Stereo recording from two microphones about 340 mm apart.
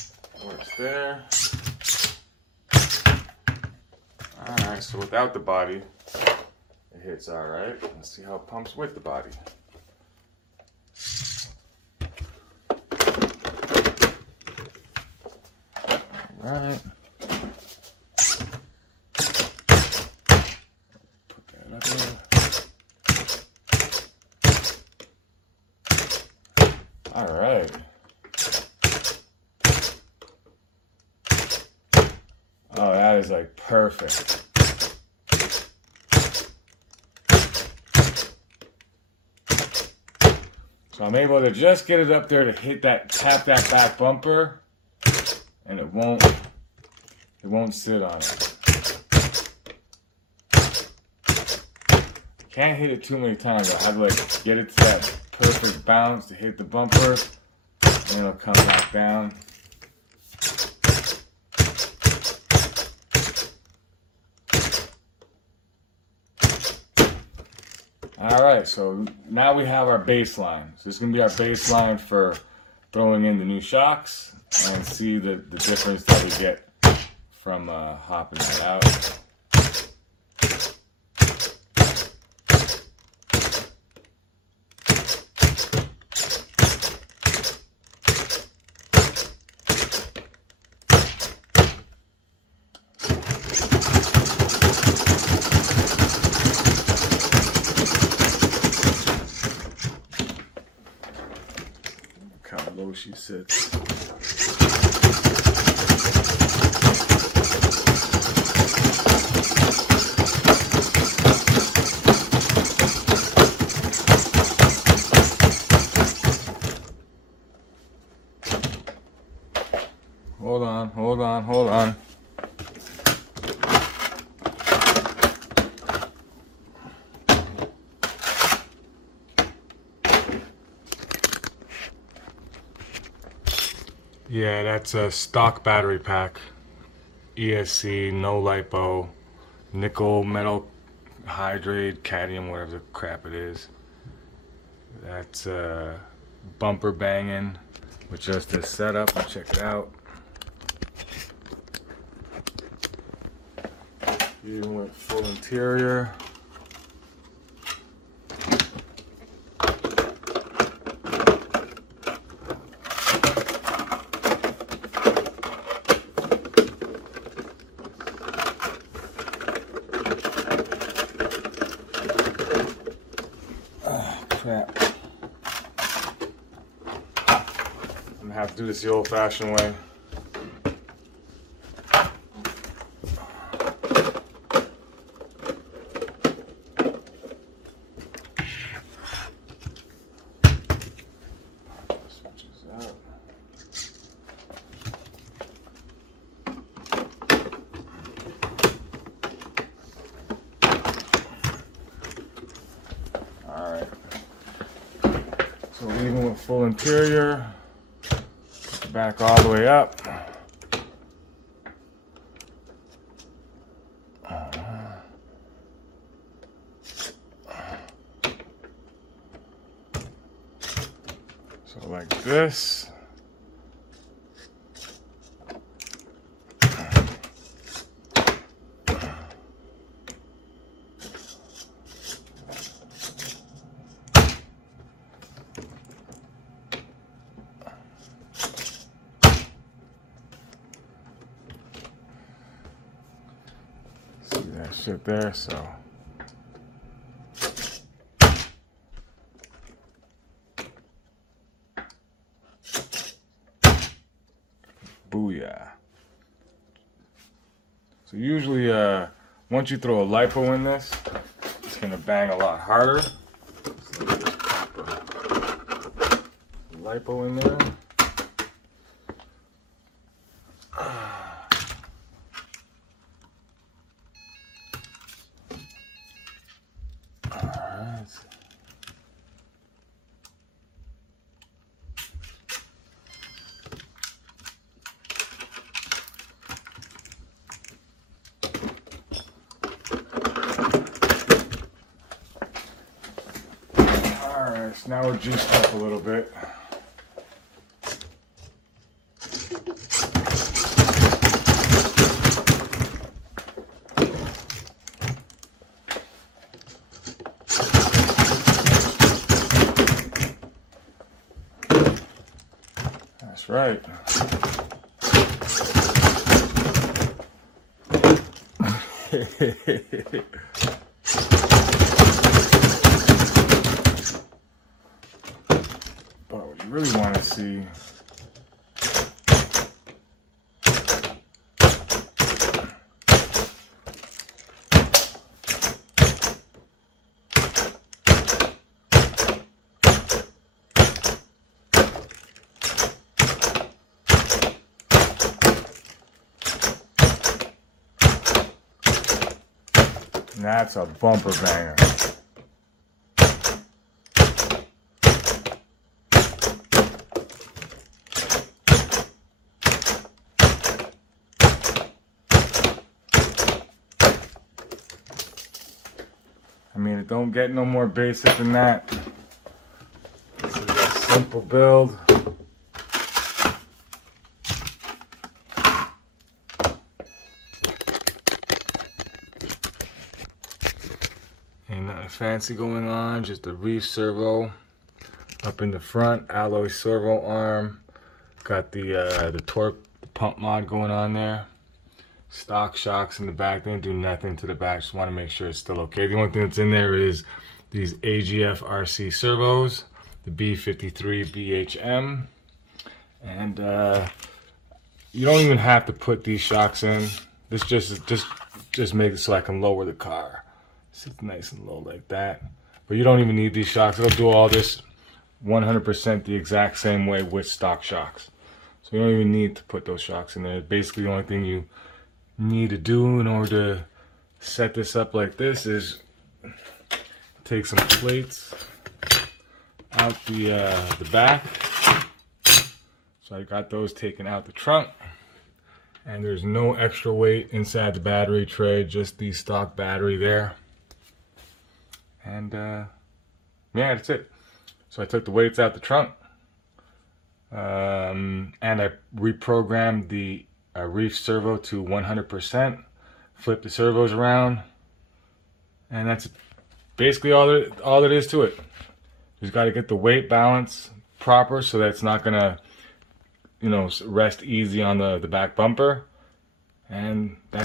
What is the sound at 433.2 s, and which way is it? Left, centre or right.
Speech, centre.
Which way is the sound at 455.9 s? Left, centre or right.
Centre.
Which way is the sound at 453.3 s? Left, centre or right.
Centre.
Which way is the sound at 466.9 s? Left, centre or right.
Centre.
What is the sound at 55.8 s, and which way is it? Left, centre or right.
Speech, centre.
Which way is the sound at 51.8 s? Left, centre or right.
Centre.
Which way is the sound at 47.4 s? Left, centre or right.
Centre.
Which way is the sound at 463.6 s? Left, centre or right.
Centre.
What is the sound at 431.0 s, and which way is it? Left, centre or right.
Cutlery, right.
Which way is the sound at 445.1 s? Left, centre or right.
Centre.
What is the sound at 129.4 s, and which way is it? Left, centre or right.
Typewriter, left.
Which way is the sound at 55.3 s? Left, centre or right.
Centre.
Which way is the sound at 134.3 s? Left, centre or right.
Centre.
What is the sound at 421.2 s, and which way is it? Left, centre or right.
Speech, centre.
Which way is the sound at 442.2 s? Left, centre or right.
Centre.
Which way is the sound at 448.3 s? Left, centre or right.
Centre.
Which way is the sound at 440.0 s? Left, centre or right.
Centre.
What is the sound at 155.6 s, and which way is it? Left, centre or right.
Speech, centre.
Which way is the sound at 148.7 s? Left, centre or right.
Centre.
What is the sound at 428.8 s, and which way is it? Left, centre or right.
Cutlery, centre.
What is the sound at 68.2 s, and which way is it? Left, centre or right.
Speech, centre.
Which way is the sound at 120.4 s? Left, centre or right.
Centre.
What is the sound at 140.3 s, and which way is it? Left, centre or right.
Speech, centre.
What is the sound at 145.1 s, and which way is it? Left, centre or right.
Speech, centre.